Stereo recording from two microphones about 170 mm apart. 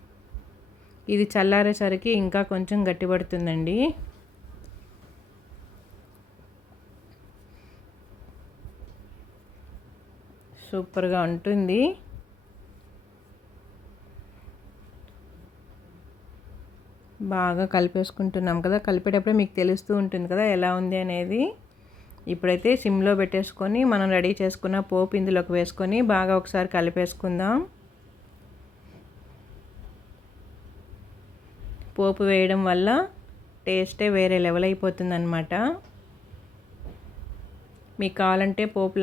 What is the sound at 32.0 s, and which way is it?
Speech, 5° left (ahead or behind).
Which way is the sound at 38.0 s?
10° left (ahead or behind).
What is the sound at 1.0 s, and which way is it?
Speech, 15° left (ahead or behind).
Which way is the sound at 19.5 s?
20° left (ahead or behind).